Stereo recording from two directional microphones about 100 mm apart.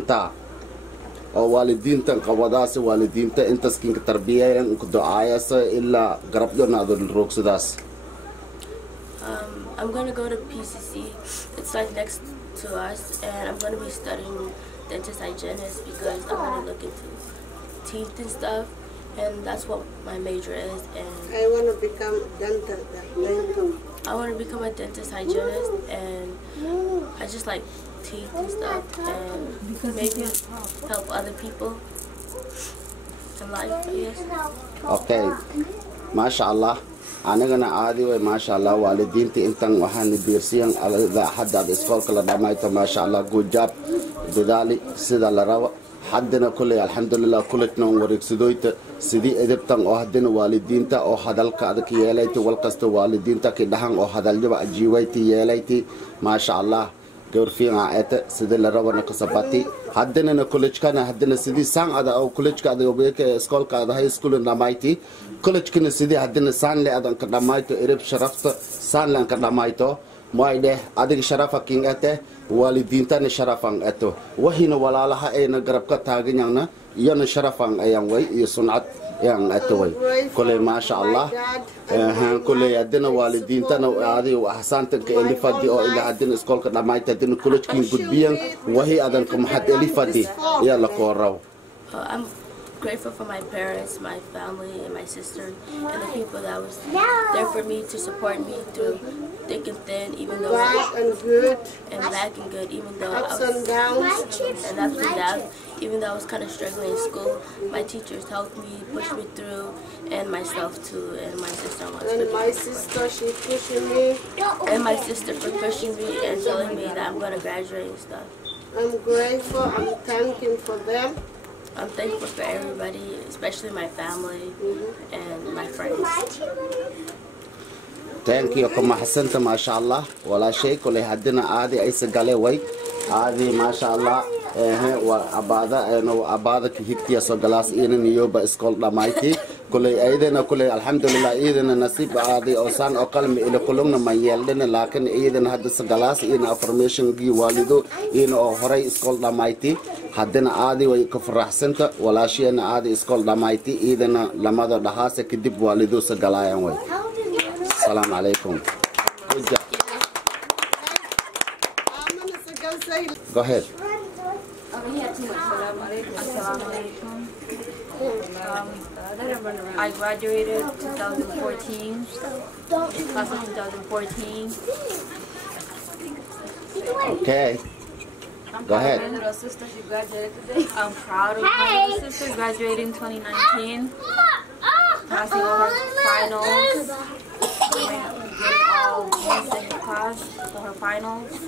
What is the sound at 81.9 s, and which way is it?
Speech, 40° right (ahead or behind).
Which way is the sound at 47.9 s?
35° right (ahead or behind).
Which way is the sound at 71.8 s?
35° right (ahead or behind).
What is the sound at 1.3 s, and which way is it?
Speech, 25° right (ahead or behind).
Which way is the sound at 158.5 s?
55° right (ahead or behind).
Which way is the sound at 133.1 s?
45° right (ahead or behind).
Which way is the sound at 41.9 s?
35° right (ahead or behind).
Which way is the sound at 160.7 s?
80° right.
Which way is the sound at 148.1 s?
15° right (ahead or behind).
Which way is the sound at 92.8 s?
Centre (ahead or behind).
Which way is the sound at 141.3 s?
10° right (ahead or behind).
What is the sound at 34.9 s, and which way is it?
A man's voice, 45° right (ahead or behind).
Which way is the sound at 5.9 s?
30° right (ahead or behind).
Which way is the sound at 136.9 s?
20° right (ahead or behind).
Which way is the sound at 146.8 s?
5° right (ahead or behind).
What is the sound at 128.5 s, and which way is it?
Speech, 25° right (ahead or behind).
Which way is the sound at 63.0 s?
30° right (ahead or behind).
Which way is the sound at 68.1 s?
45° right (ahead or behind).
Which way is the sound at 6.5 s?
20° right (ahead or behind).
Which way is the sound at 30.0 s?
Centre (ahead or behind).